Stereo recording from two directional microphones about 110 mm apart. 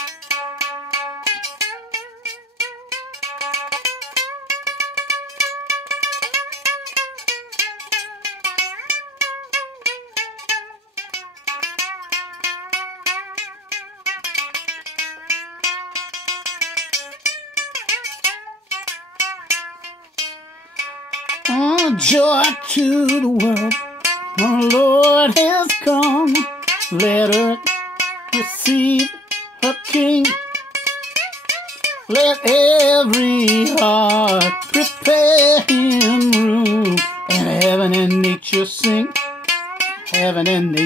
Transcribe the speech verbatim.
Joy to the world, the Lord has come. Let earth receive her King. Let every heart prepare him room, and heaven and nature sing. Heaven and nature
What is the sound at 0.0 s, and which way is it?
Music, 25° right (ahead or behind).